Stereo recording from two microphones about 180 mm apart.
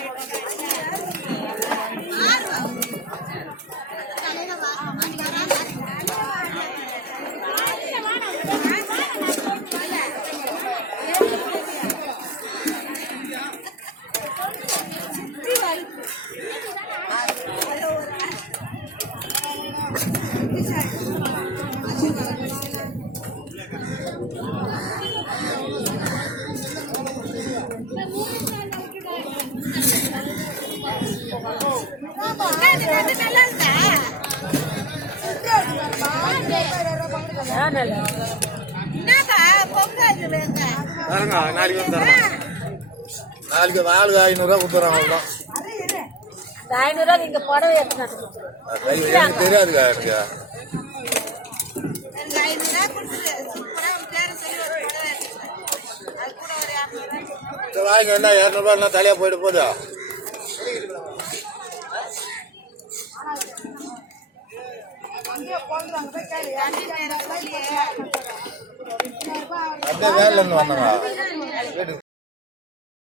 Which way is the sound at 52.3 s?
65° left (ahead or behind).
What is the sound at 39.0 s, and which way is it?
Vehicle, 60° left (ahead or behind).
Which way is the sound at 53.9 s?
60° left (ahead or behind).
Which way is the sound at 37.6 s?
5° left (ahead or behind).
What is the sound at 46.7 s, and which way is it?
A woman's voice, 5° left (ahead or behind).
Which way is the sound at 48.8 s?
30° right (ahead or behind).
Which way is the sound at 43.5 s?
35° right (ahead or behind).